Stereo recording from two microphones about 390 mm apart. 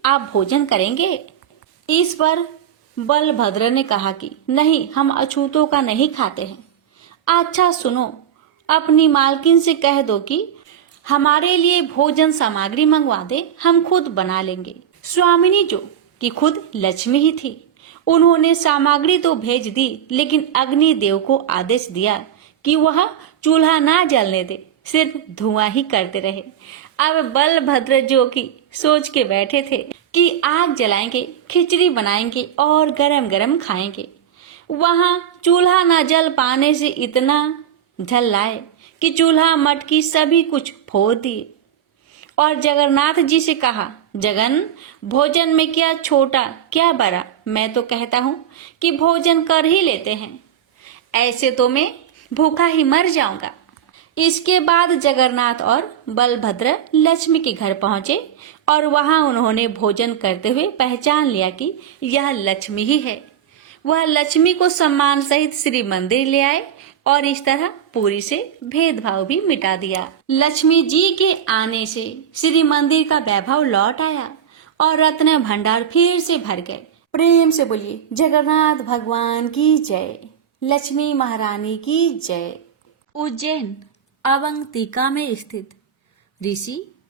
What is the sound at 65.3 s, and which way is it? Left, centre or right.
A woman's voice, left.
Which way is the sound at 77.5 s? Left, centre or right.
Left.